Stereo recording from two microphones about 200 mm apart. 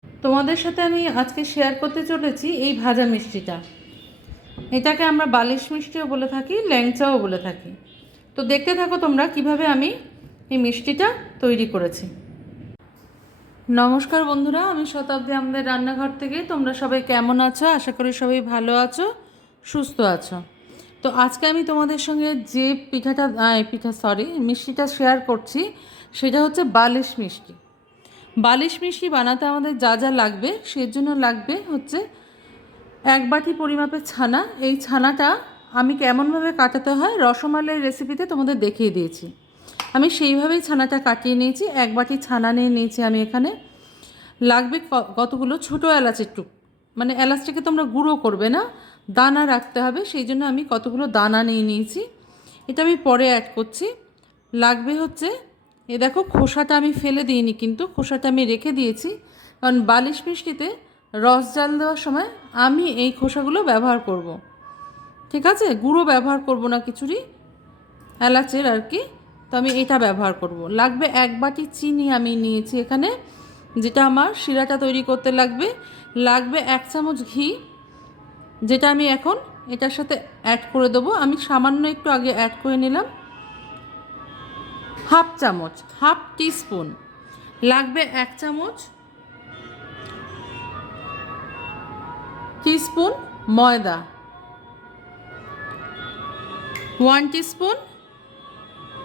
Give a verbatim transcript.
তোমাদের সাথে আমি আজকে শেয়ার করতে চলেছি এই ভাজা মিষ্টিটা। এটাকে আমরা বালিশ মিষ্টিও বলে থাকি, ল্যাংচাও বলে থাকি। তো দেখতে থাকো তোমরা কিভাবে আমি এই মিষ্টিটা তৈরি করেছি। নমস্কার বন্ধুরা, আমি শতাব্দী আমাদের রান্নাঘর থেকে। তোমরা সবাই কেমন আছো? আশা করি সবাই ভালো আছো, সুস্থ আছো। তো আজকে আমি তোমাদের সঙ্গে যে পিঠাটা পিঠা সরি মিষ্টিটা শেয়ার করছি সেটা হচ্ছে বালিশ মিষ্টি। বালিশ মিষ্টি বানাতে আমাদের যা যা লাগবে সের জন্য লাগবে হচ্ছে এক বাটি পরিমাপের ছানা। এই ছানাটা আমি কেমনভাবে কাটাতে হয় রসমালাইয়ের রেসিপিতে তোমাদের দেখিয়ে দিয়েছি। আমি সেইভাবেই ছানাটা কাটিয়ে নিয়েছি। এক বাটি ছানা নিয়ে নিয়েছি আমি এখানে। লাগবে কতগুলো ছোটো এলাচের টুক, মানে এলাচটাকে তোমরা গুঁড়ো করবে না, দানা রাখতে হবে, সেই জন্য আমি কতগুলো দানা নিয়ে নিয়েছি। এটা আমি পরে অ্যাড করছি। লাগবে হচ্ছে এ দেখো, খোসাটা আমি ফেলে দিইনি, কিন্তু খোসাটা আমি রেখে দিয়েছি, কারণ বালিশ মিষ্টিতে রস জাল দেওয়ার সময় আমি এই খোসাগুলো ব্যবহার করব। ঠিক আছে, গুঁড়ো ব্যবহার করব না কিছুরই, এলাচের আর কি। তো আমি এটা ব্যবহার করব। লাগবে এক বাটি চিনি আমি নিয়েছি এখানে, যেটা আমার শিরাটা তৈরি করতে লাগবে। লাগবে এক চামচ ঘি, যেটা আমি এখন এটার সাথে অ্যাড করে দেবো। আমি সামান্য একটু আগে অ্যাড করে নিলাম, হাফ চামচ, হাফ টিস্পুন। লাগবে এক চামচ টিস্পুন ময়দা, ওয়ান টিস্পুন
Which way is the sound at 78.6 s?
25° left (ahead or behind).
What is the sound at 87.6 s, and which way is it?
A woman's voice, 40° left (ahead or behind).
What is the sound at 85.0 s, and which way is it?
A woman's voice, 15° left (ahead or behind).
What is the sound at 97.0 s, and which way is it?
A woman's voice, 45° left (ahead or behind).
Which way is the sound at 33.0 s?
20° left (ahead or behind).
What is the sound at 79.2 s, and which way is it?
A woman's voice, 25° left (ahead or behind).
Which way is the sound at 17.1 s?
25° left (ahead or behind).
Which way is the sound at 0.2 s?
10° left (ahead or behind).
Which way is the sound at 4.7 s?
10° left (ahead or behind).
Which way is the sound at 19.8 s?
20° left (ahead or behind).